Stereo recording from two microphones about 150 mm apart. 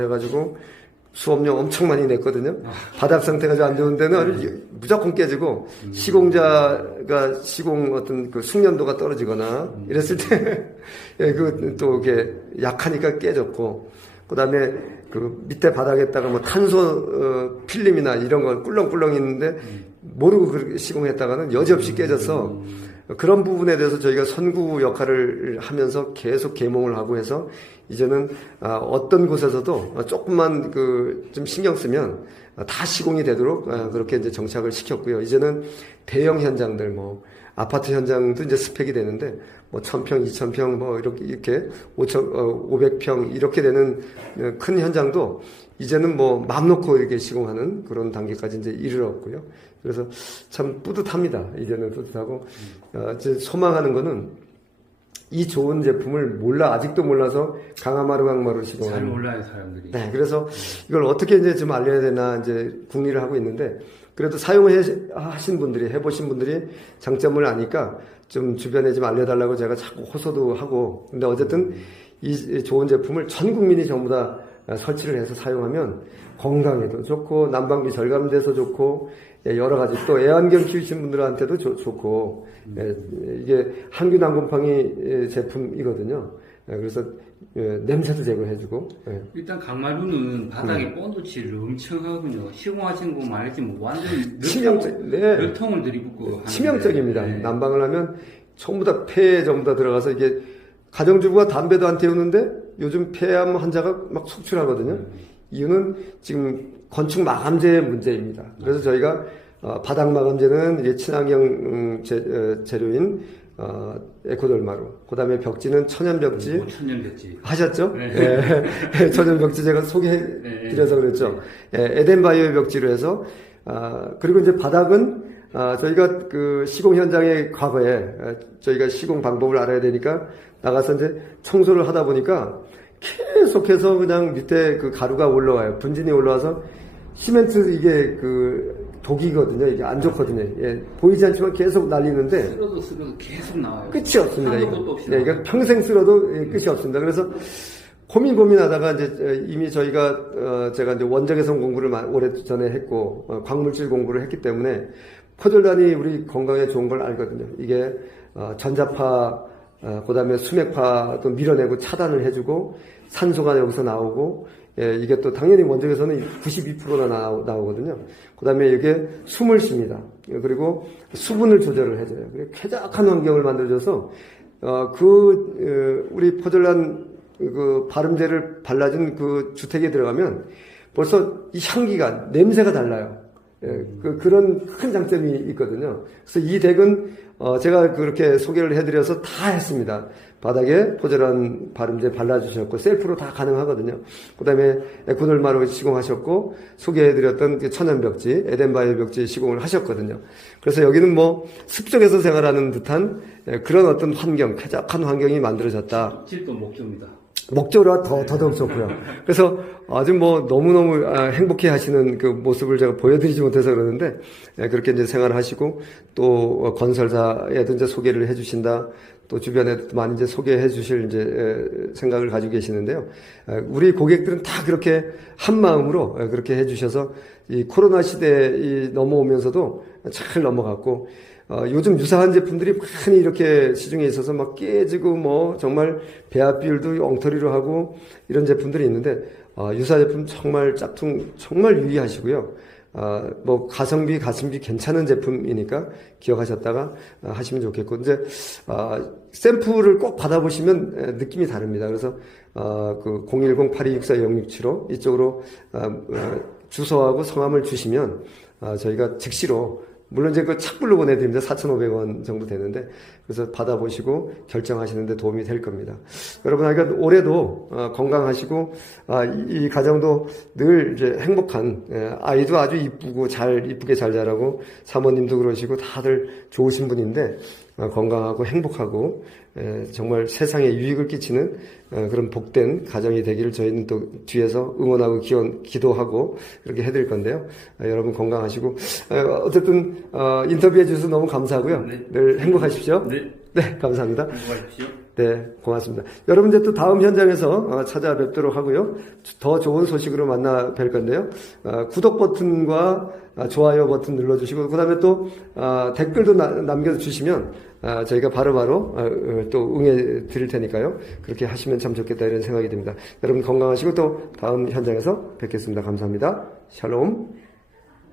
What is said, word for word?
해가지고 수업료 엄청 많이 냈거든요. 바닥 상태가 좀 안 좋은 데는 무조건 깨지고 시공자가 시공 어떤 그 숙련도가 떨어지거나 이랬을 때 그 또 이렇게 약하니까 깨졌고, 그 다음에 그 밑에 바닥에다가 뭐 탄소 어, 필름이나 이런 거 꿀렁꿀렁 있는데 모르고 그렇게 시공했다가는 여지없이 깨져서 그런 부분에 대해서 저희가 선구 역할을 하면서 계속 계몽을 하고 해서 이제는 어떤 곳에서도 조금만 그 좀 신경 쓰면 다 시공이 되도록 그렇게 이제 정착을 시켰고요. 이제는 대형 현장들, 뭐 아파트 현장도 이제 스펙이 되는데 뭐 천 평, 이천 평, 뭐 이렇게 이렇게 오천, 어, 오백 평 이렇게 되는 큰 현장도 이제는 뭐 마음 놓고 이렇게 시공하는 그런 단계까지 이제 이르렀고요. 그래서 참 뿌듯합니다. 이제는 뿌듯하고 어, 이제 소망하는 거는 이 좋은 제품을 몰라 아직도 몰라서 강화마루 강마루 시공하는. 잘 몰라요 사람들이. 네, 그래서 이걸 어떻게 이제 좀 알려야 되나 이제 궁리를 하고 있는데, 그래도 사용하신 분들이 해보신 분들이 장점을 아니까 좀 주변에 좀 알려달라고 제가 자꾸 호소도 하고. 근데 어쨌든 이 좋은 제품을 전 국민이 전부 다 설치를 해서 사용하면 건강에도 좋고 난방비 절감돼서 좋고 여러 가지, 또 애완견 키우신 분들한테도 조, 좋고 이게 항균 난곰팡이 제품이거든요. 그래서 냄새도 제거해주고. 일단 강마루는 바닥에 음. 본드칠을 엄청 하거든요. 시공하시는 거 말했지만 완전히 치명적, 네. 몇 통을 들이붓고 치명적입니다. 네. 난방을 하면 전부 다 폐에 전부 다 들어가서 이게 가정주부가 담배도 안 태우는데 요즘 폐암 환자가 막 속출하거든요. 음. 이유는 지금 건축 마감재의 문제입니다. 그래서 저희가 어, 바닥 마감재는 이제 친환경 음, 재, 어, 재료인 어, 에코돌마루, 그 다음에 벽지는 천연벽지. 음, 천연벽지. 하셨죠? 네. 네. 천연벽지 제가 소개해드려서 네. 그랬죠. 네. 에덴바이오의 벽지로 해서, 어, 그리고 이제 바닥은, 어, 저희가 그 시공 현장의 과거에, 어, 저희가 시공 방법을 알아야 되니까 나가서 이제 청소를 하다 보니까 계속해서 그냥 밑에 그 가루가 올라와요. 분진이 올라와서 시멘트 이게 그 독이거든요. 이게 안 좋거든요. 예, 보이지 않지만 계속 날리는데 쓸어도 쓸어도 계속 나와요. 끝이 없습니다. 이거. 예, 그러니까 평생 쓸어도 예, 끝이 없습니다. 그래서 고민 고민하다가 이제 이미 저희가 어, 제가 이제 원적외선 공부를 오래 전에 했고 어, 광물질 공부를 했기 때문에 포졸단이 우리 건강에 좋은 걸 알거든요. 이게 어, 전자파 어, 그 다음에 수맥파도 밀어내고 차단을 해주고 산소가 여기서 나오고, 예, 이게 또 당연히 원적외선은 구십이 퍼센트나 나오, 나오거든요. 그 다음에 이게 숨을 쉽니다. 그리고 수분을 조절을 해줘요. 쾌적한 환경을 만들어줘서 어, 그, 어, 우리 포졸란 그 발음제를 발라준 그 주택에 들어가면 벌써 이 향기가, 냄새가 달라요. 예, 그, 그런 큰 장점이 있거든요. 그래서 이 덱은, 어, 제가 그렇게 소개를 해드려서 다 했습니다. 바닥에 포졸란 발음제 발라주셨고, 셀프로 다 가능하거든요. 그 다음에 에코놀마로 시공하셨고, 소개해드렸던 그 천연벽지, 에덴바이오 벽지 시공을 하셨거든요. 그래서 여기는 뭐, 숲속에서 생활하는 듯한 그런 어떤 환경, 쾌적한 환경이 만들어졌다. 집도 목조입니다. 목조라 더, 더더욱 좋고요. 그래서 아주 뭐 너무너무 행복해 하시는 그 모습을 제가 보여드리지 못해서 그러는데, 그렇게 이제 생활을 하시고, 또 건설사에도 이제 소개를 해 주신다. 또 주변에 많이 이제 소개해 주실 이제 생각을 가지고 계시는데요. 우리 고객들은 다 그렇게 한 마음으로 그렇게 해 주셔서 이 코로나 시대에 넘어오면서도 잘 넘어갔고, 어, 요즘 유사한 제품들이 많이 이렇게 시중에 있어서 막 깨지고 뭐 정말 배합 비율도 엉터리로 하고 이런 제품들이 있는데, 어, 유사 제품 정말 짝퉁 정말 유의하시고요. 어, 뭐 가성비 가성비 괜찮은 제품이니까 기억하셨다가 어, 하시면 좋겠고, 이제 어, 샘플을 꼭 받아보시면 에, 느낌이 다릅니다. 그래서 어, 그 공일공 팔이육사 영육칠오 이쪽으로 어, 어, 주소하고 성함을 주시면 어, 저희가 즉시로, 물론 이제 그 착불로 보내드립니다. 사천오백 원 정도 되는데, 그래서 받아보시고 결정하시는데 도움이 될 겁니다. 여러분, 그러니까 올해도 어, 건강하시고, 아, 이, 이 가정도 늘 이제 행복한, 예, 아이도 아주 이쁘고 잘, 이쁘게 잘 자라고, 사모님도 그러시고 다들 좋으신 분인데, 어, 건강하고 행복하고, 예, 정말 세상에 유익을 끼치는 어, 그런 복된 가정이 되기를 저희는 또 뒤에서 응원하고 기원, 기도하고 이렇게 해드릴 건데요. 어, 여러분 건강하시고, 어, 어쨌든 어, 인터뷰해 주셔서 너무 감사하고요. 네. 늘 행복하십시오. 네, 네, 감사합니다. 행복하십시오. 네, 고맙습니다. 여러분 이제 또 다음 현장에서 어, 찾아뵙도록 하고요. 더 좋은 소식으로 만나 뵐 건데요. 어, 구독 버튼과 어, 좋아요 버튼 눌러주시고, 그 다음에 또 어, 댓글도 나, 남겨주시면 아, 저희가 바로바로 바로, 어, 또 응해 드릴 테니까요. 그렇게 하시면 참 좋겠다 이런 생각이 듭니다. 여러분 건강하시고 또 다음 현장에서 뵙겠습니다. 감사합니다. 샬롬.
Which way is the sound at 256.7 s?
Centre (ahead or behind).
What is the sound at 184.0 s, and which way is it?
A man's voice, 15° right (ahead or behind).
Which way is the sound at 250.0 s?
Centre (ahead or behind).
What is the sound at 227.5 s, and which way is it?
A man's voice, centre (ahead or behind).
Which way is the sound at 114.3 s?
5° right (ahead or behind).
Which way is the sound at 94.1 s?
Centre (ahead or behind).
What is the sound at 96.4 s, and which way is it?
A man's voice, 5° right (ahead or behind).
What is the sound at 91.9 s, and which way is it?
Speech, 90° right.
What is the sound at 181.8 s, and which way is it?
A man's voice, 10° right (ahead or behind).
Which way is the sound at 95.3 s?
90° right.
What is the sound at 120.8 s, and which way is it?
A man's voice, 30° right (ahead or behind).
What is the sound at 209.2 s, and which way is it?
A man's voice, centre (ahead or behind).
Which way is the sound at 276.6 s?
20° left (ahead or behind).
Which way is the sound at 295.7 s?
10° left (ahead or behind).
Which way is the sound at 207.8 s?
10° left (ahead or behind).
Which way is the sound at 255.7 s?
Centre (ahead or behind).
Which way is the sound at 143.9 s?
10° right (ahead or behind).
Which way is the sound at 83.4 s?
10° right (ahead or behind).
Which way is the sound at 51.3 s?
10° right (ahead or behind).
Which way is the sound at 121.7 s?
5° right (ahead or behind).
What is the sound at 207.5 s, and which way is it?
Speech, centre (ahead or behind).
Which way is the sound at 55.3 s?
5° right (ahead or behind).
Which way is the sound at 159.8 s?
10° right (ahead or behind).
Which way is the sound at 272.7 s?
10° left (ahead or behind).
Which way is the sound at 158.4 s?
10° right (ahead or behind).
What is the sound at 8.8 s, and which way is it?
A man's voice, centre (ahead or behind).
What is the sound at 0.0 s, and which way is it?
A man's voice, 5° left (ahead or behind).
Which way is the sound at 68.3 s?
Centre (ahead or behind).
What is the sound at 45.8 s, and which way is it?
A man's voice, 5° left (ahead or behind).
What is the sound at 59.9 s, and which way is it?
A man's voice, 5° right (ahead or behind).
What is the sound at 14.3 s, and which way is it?
A man's voice, 15° left (ahead or behind).